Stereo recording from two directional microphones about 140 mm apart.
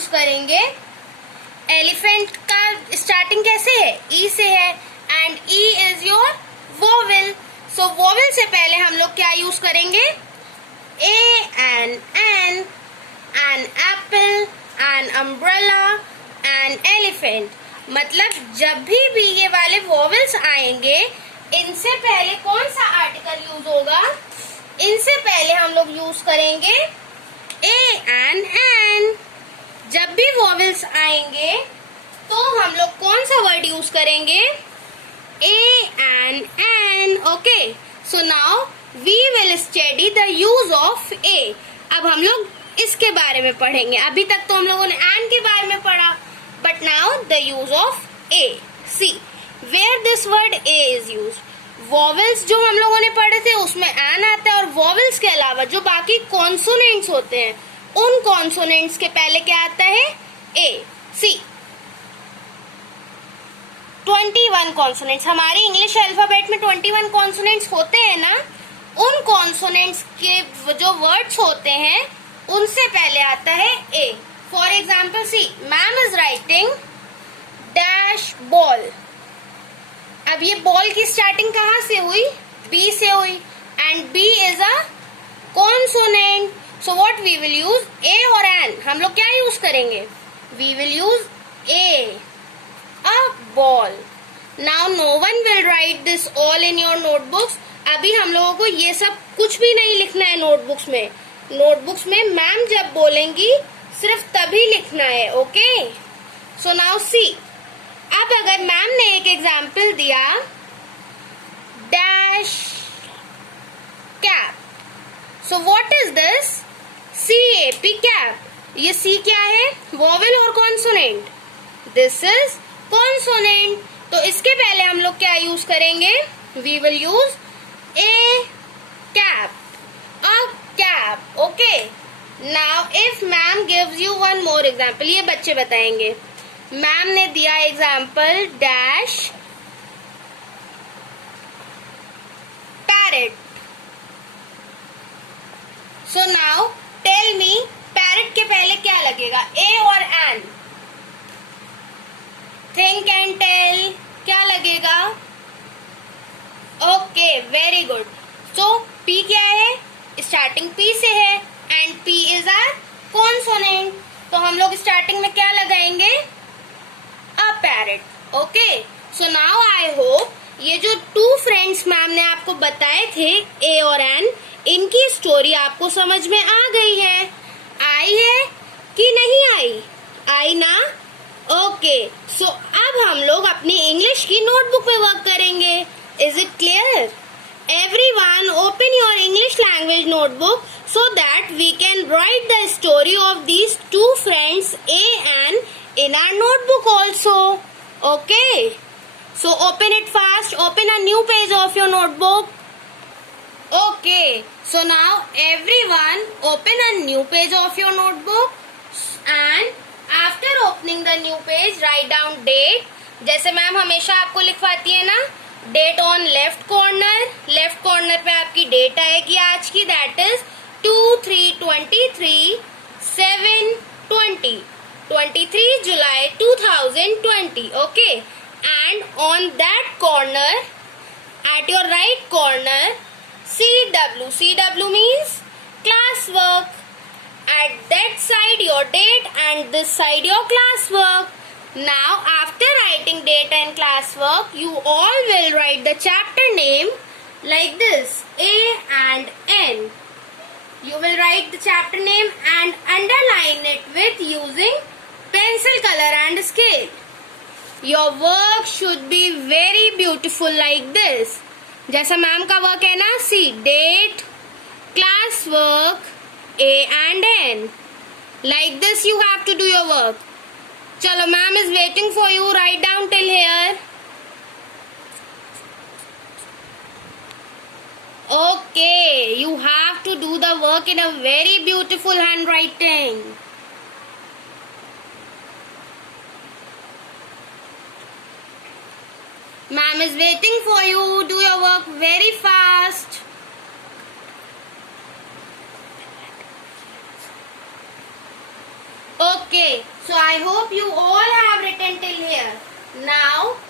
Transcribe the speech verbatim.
करेंगे। एलिफेंट का स्टार्टिंग कैसे है? ई से है and E is your vowel. So vowel से पहले हम लोग क्या यूज करेंगे? A and N, an apple, an umbrella, an elephant. मतलब जब भी भी ये वाले वोवेल्स आएंगे इनसे पहले कौन सा आर्टिकल यूज होगा? इनसे पहले हम लोग यूज करेंगे ए एंड एन। जब भी वोवेल्स आएंगे तो हम लोग कौन सा वर्ड यूज करेंगे? A and N. Okay, so now we will study the use of ए। अब हम लोग इसके बारे में पढ़ेंगे। अभी तक तो हम लोगों ने एन के बारे में पढ़ा, but now the use of A. C where this word a is used. Vowels जो हम लोगों ने पढ़े थे उसमें एन आता है, और वोवेल्स के अलावा जो बाकी कॉन्सोनेंट्स होते हैं उन कॉन्सोनेंट्स के पहले क्या आता है? ए। सी इक्कीस कॉन्सोनेंट्स, हमारे इंग्लिश अल्फाबेट में इक्कीस कॉन्सोनेंट्स होते हैं ना, उन कॉन्सोनेंट्स के जो वर्ड्स होते हैं उनसे पहले आता है ए। For example C, ma'am is writing dash ball. अब ये बॉल की स्टार्टिंग कहाँ से हुई? बी से हुई, and B is a consonant. So what we will use? ए और एन। हम लोग क्या यूज करेंगे? We will use A, a ball. Now no one will write this all in your notebooks. अभी हम लोगों को ये सब कुछ भी नहीं लिखना है नोटबुक्स में। नोटबुक्स में मैम जब बोलेंगी सिर्फ तभी लिखना है। ओके, सो नाउ सी, अब अगर मैम ने एक एग्जाम्पल दिया dash cap, so what is this? C A P, cap. ये सी क्या है? वोवेल और कॉन्सोनेंट? This is consonant. तो इसके पहले हम लोग क्या यूज करेंगे? We will use A cap, a cap. Okay, now if ma'am gives you one more example, ये बच्चे बताएंगे। मैम ने दिया example dash parrot. So now tell me, parrot के पहले क्या लगेगा? ए और एन? थिंक एंड टेल, क्या लगेगा? Okay, very good. सो पी क्या है? स्टार्टिंग पी से है, and P is are consonant. तो हम लोग स्टार्टिंग में क्या लगाएंगे? a parrot. Okay. So now I hope ये जो टू फ्रेंड्स मैम ने आपको बताए थे ए और एन, इनकी स्टोरी आपको समझ में आ गई है, आई है कि नहीं आई? आई ना? ओके. सो अब हम लोग अपनी इंग्लिश की नोटबुक पे वर्क करेंगे. Is it clear? Everyone open your English language notebook so that we can write the story of these two friends A and in our notebook also. Okay. So open it fast. Open a new page of your notebook. Okay. So now everyone open a new page of your notebook and after opening the new page write down date. जैसे ma'am हमेशा आपको लिखवाती है ना, date on left corner. Left corner पे आपकी date आएगी आज की, that is to three twenty three seven twenty twenty three July two thousand twenty. Okay. And on that corner at your right corner C W. C W means class work. At that side your date and this side your class work. Now after writing date and class work, you all will write the chapter name like this, A and N. You will write the chapter name and underline it with using pencil color and scale. Your work should be very beautiful like this. जैसा ma'am का work है ना, see date, class work, A and N. Like this you have to do your work. Chalo, ma'am is waiting for you. Write down till here. Okay, you have to do the work in a very beautiful handwriting. Ma'am is waiting for you. Do your work very fast. Okay, so I hope you all have written till here. Now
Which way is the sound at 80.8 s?
90° right.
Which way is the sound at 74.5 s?
90° right.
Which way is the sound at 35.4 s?
85° right.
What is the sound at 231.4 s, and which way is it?
A woman's voice, 60° right (ahead or behind).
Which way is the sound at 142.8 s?
80° right.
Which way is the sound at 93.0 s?
90° right.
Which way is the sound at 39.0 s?
75° right (ahead or behind).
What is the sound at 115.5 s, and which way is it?
A woman's voice, 90° right.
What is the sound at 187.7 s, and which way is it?
A woman's voice, 55° right (ahead or behind).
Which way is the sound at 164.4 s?
90° right.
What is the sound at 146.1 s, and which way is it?
A woman's voice, 90° right.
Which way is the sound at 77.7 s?
90° right.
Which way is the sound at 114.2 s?
90° right.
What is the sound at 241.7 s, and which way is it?
Speech, 90° right.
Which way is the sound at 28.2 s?
90° right.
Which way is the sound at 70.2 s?
75° right (ahead or behind).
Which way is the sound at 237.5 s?
65° right (ahead or behind).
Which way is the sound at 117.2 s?
90° right.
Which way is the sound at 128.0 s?
90° right.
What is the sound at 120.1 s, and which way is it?
A woman's voice, 90° right.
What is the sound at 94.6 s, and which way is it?
A woman's voice, 90° right.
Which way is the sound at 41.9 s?
80° right.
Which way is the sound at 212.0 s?
90° right.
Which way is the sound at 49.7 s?
60° right (ahead or behind).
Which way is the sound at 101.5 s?
80° right.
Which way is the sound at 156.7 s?
65° right (ahead or behind).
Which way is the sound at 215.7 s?
90° right.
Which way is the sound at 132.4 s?
90° right.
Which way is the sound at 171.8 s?
90° right.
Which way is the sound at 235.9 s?
65° right (ahead or behind).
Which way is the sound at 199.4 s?
50° right (ahead or behind).